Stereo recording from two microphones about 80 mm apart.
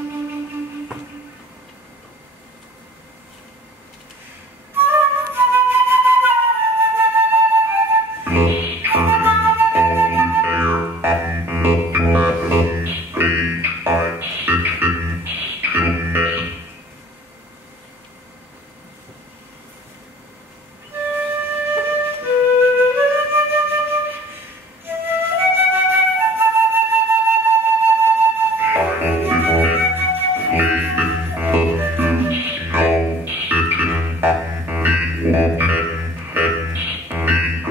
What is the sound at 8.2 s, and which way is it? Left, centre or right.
Music, right.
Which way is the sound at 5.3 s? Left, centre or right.
Right.